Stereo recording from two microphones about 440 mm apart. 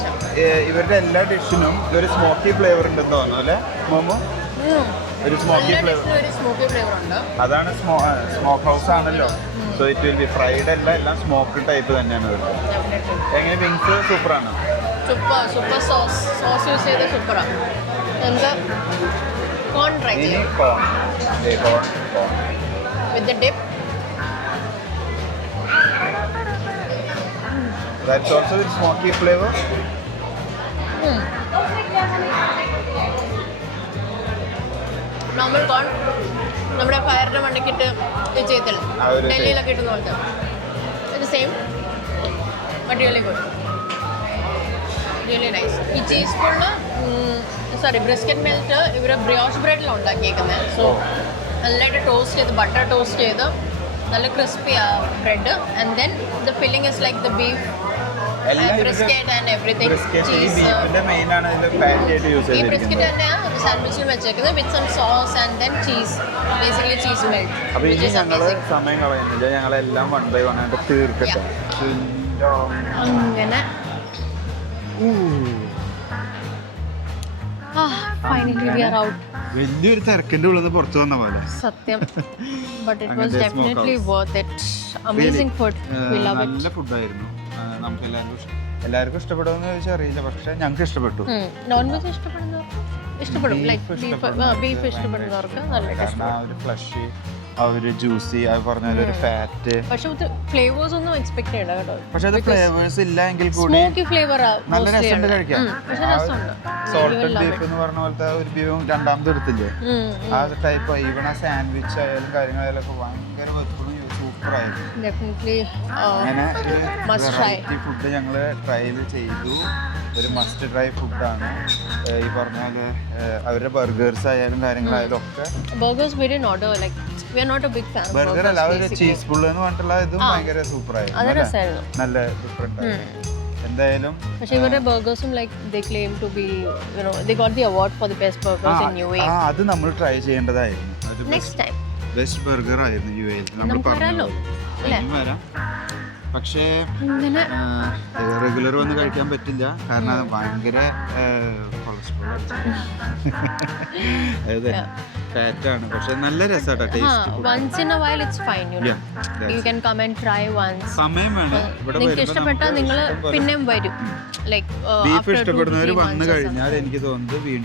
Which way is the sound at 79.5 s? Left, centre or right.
Right.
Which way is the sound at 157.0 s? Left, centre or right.
Left.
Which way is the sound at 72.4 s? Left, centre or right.
Right.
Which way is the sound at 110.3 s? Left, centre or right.
Right.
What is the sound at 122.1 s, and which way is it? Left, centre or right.
Speech, right.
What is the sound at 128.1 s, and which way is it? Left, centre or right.
Speech, right.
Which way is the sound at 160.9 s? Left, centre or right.
Right.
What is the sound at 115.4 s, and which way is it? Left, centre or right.
Speech, left.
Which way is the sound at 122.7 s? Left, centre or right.
Right.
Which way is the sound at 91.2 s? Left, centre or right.
Centre.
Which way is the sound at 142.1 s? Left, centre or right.
Right.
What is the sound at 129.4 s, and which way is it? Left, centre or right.
Speech, right.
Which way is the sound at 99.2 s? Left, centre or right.
Right.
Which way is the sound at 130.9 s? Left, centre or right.
Right.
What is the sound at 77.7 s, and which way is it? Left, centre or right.
Music, left.